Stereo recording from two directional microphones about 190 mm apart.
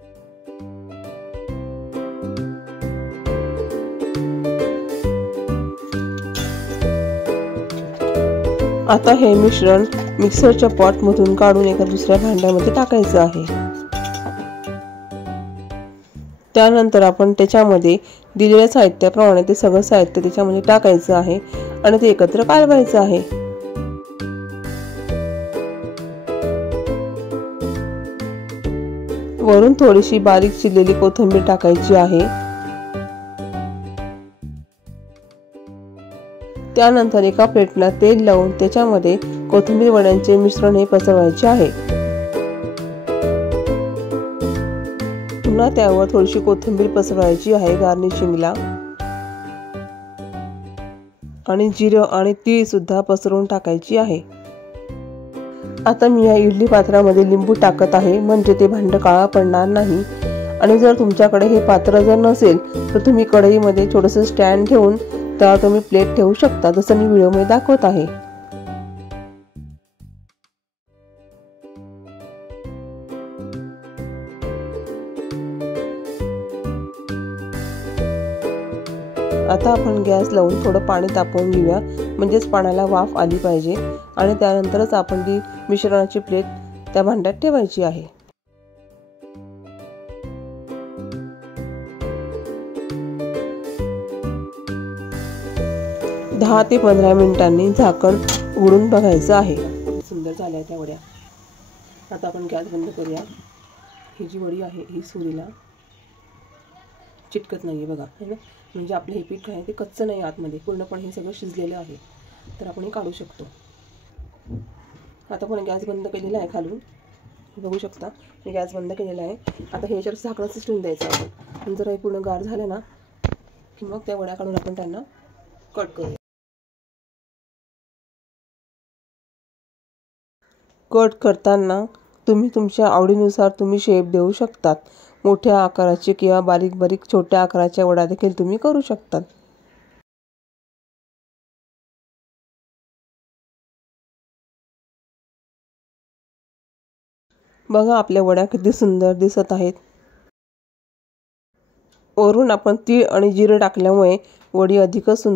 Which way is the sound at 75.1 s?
Centre (ahead or behind).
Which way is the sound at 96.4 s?
20° left (ahead or behind).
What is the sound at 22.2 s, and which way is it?
A woman's voice, 15° left (ahead or behind).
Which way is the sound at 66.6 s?
10° left (ahead or behind).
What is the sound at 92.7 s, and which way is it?
Music, 5° right (ahead or behind).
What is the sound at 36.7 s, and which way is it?
A woman's voice, 15° left (ahead or behind).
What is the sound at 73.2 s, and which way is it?
Music, centre (ahead or behind).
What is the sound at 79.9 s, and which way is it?
Speech, 15° left (ahead or behind).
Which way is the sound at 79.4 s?
20° left (ahead or behind).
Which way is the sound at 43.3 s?
Centre (ahead or behind).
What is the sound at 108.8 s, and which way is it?
Speech, 40° right (ahead or behind).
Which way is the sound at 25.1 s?
Centre (ahead or behind).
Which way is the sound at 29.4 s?
20° left (ahead or behind).